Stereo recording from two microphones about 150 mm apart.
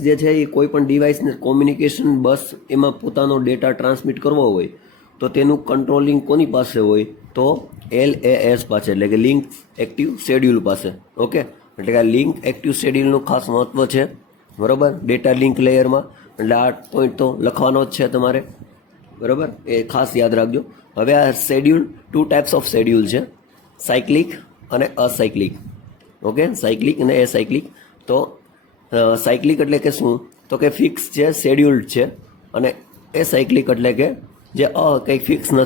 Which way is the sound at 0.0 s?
80° left.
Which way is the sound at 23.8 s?
55° left (ahead or behind).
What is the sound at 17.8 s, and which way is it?
A man's voice, 70° left (ahead or behind).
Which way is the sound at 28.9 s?
55° left (ahead or behind).